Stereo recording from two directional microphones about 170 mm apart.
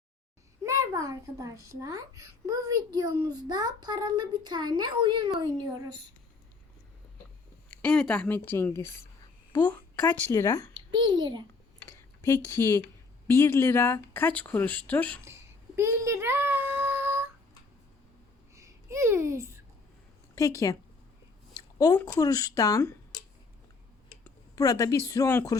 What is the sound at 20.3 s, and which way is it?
Speech, 20° left (ahead or behind).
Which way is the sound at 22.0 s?
20° left (ahead or behind).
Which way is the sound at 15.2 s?
15° right (ahead or behind).